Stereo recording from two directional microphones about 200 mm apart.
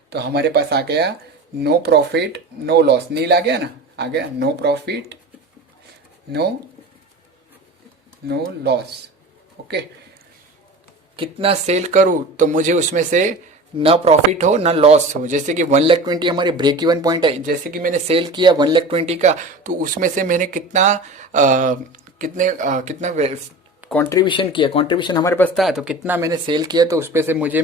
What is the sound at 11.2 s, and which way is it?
Speech, 30° right (ahead or behind).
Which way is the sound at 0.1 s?
55° right (ahead or behind).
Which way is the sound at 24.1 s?
25° left (ahead or behind).